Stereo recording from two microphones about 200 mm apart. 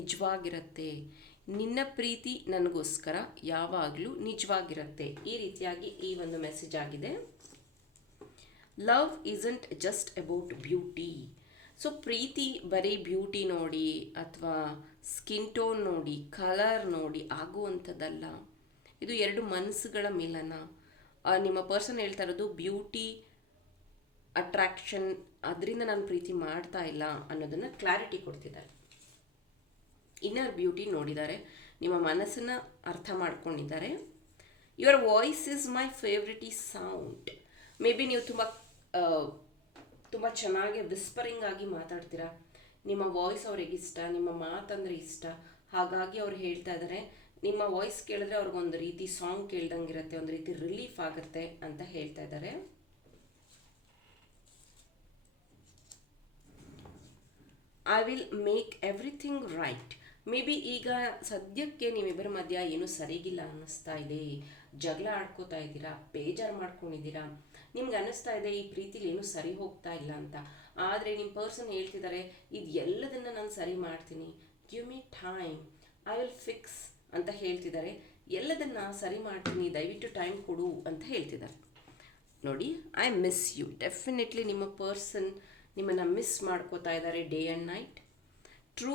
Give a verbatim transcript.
ನಿಜವಾಗಿರುತ್ತೆ. ನಿನ್ನ ಪ್ರೀತಿ ನನಗೋಸ್ಕರ ಯಾವಾಗಲೂ ನಿಜವಾಗಿರುತ್ತೆ. ಈ ರೀತಿಯಾಗಿ ಈ ಒಂದು ಮೆಸೇಜ್ ಆಗಿದೆ. Love isn't just about beauty. So ಪ್ರೀತಿ ಬರೀ ಬ್ಯೂಟಿ ನೋಡಿ ಅಥವಾ ಸ್ಕಿನ್ ಟೋನ್ ನೋಡಿ, ಕಲರ್ ನೋಡಿ ಆಗುವಂಥದ್ದಲ್ಲ. ಇದು ಎರಡು ಮನಸ್ಸುಗಳ ಮಿಲನ. ನಿಮ್ಮ ಪರ್ಸನ್ ಹೇಳ್ತಾ ಇರೋದು ಬ್ಯೂಟಿ ಅಟ್ರಾಕ್ಷನ್, ಅದರಿಂದ ನಾನು ಪ್ರೀತಿ ಮಾಡ್ತಾ ಇಲ್ಲ ಅನ್ನೋದನ್ನು ಕ್ಲಾರಿಟಿ ಕೊಡ್ತಿದ್ದಾರೆ. ಇನ್ನರ್ ಬ್ಯೂಟಿ ನೋಡಿದ್ದಾರೆ, ನಿಮ್ಮ ಮನಸ್ಸನ್ನು ಅರ್ಥ ಮಾಡ್ಕೊಂಡಿದ್ದಾರೆ. Your voice is my favourite ಈ ಸೌಂಡ್. ಮೇ ಬಿ ನೀವು ತುಂಬ ತುಂಬ ಚೆನ್ನಾಗಿ ವಿಸ್ಪರಿಂಗ್ ಆಗಿ ಮಾತಾಡ್ತೀರಾ, ನಿಮ್ಮ ವಾಯ್ಸ್ ಅವ್ರಿಗೆ ಇಷ್ಟ, ನಿಮ್ಮ ಮಾತಂದರೆ ಇಷ್ಟ. ಹಾಗಾಗಿ ಅವ್ರು ಹೇಳ್ತಾ ಇದ್ದಾರೆ ನಿಮ್ಮ ವಾಯ್ಸ್ ಕೇಳಿದ್ರೆ ಅವ್ರಿಗೊಂದು ರೀತಿ ಸಾಂಗ್ ಕೇಳ್ದಂಗಿರುತ್ತೆ, ಒಂದು ರೀತಿ ರಿಲೀಫ್ ಆಗುತ್ತೆ ಅಂತ ಹೇಳ್ತಾ ಇದ್ದಾರೆ. I will make everything right. May be ಈಗ ಸದ್ಯಕ್ಕೆ ನೀವಿಬ್ಬರ ಮಧ್ಯ ಏನೂ ಸರಿಗಿಲ್ಲ ಅನ್ನಿಸ್ತಾ ಇದೆ, ಜಗಳ ಆಡ್ಕೋತಾ ಇದ್ದೀರಾ, ಬೇಜಾರು ಮಾಡ್ಕೊಂಡಿದ್ದೀರಾ, ನಿಮ್ಗೆ ಅನ್ನಿಸ್ತಾ ಇದೆ ಈ ಪ್ರೀತಿಲಿ ಏನೂ ಸರಿ ಹೋಗ್ತಾ ಇಲ್ಲ ಅಂತ. ಆದರೆ ನಿಮ್ಮ ಪರ್ಸನ್ ಹೇಳ್ತಿದ್ದಾರೆ ಇದು ಎಲ್ಲದನ್ನು ನಾನು ಸರಿ ಮಾಡ್ತೀನಿ, give me time, I will fix ಅಂತ ಹೇಳ್ತಿದ್ದಾರೆ. ಎಲ್ಲದನ್ನು ಸರಿ ಮಾಡ್ತೀನಿ, ದಯವಿಟ್ಟು ಟೈಮ್ ಕೊಡು ಅಂತ ಹೇಳ್ತಿದ್ದಾರೆ. ನೋಡಿ, ಐ ಮಿಸ್ ಯು. ಡೆಫಿನೆಟ್ಲಿ ನಿಮ್ಮ ಪರ್ಸನ್ ನಿಮ್ಮನ್ನು ಮಿಸ್ ಮಾಡ್ಕೋತಾ ಇದ್ದಾರೆ ಡೇ ಆ್ಯಂಡ್ ನೈಟ್.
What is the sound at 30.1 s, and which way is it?
Speech, 60° left (ahead or behind).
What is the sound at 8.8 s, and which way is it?
Speech, 55° left (ahead or behind).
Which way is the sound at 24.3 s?
50° left (ahead or behind).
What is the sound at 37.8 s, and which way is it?
A woman's voice, 55° left (ahead or behind).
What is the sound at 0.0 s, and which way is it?
Speech, 55° left (ahead or behind).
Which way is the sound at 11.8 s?
60° left (ahead or behind).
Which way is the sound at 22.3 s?
55° left (ahead or behind).